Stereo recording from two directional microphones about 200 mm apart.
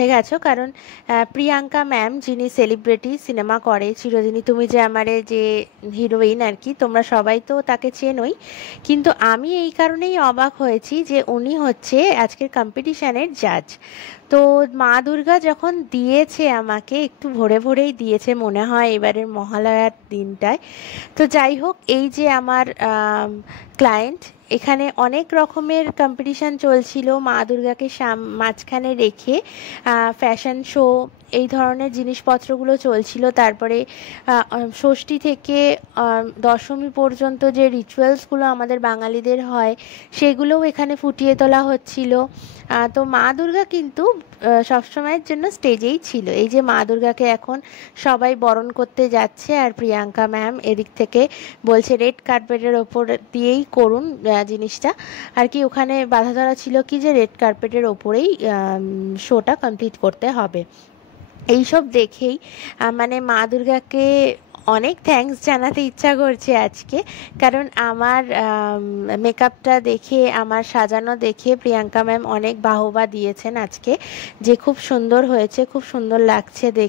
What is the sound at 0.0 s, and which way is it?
A woman's voice, 50° left (ahead or behind).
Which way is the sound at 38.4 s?
45° left (ahead or behind).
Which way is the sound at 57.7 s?
45° left (ahead or behind).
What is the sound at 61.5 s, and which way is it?
A woman's voice, 45° left (ahead or behind).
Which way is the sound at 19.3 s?
50° left (ahead or behind).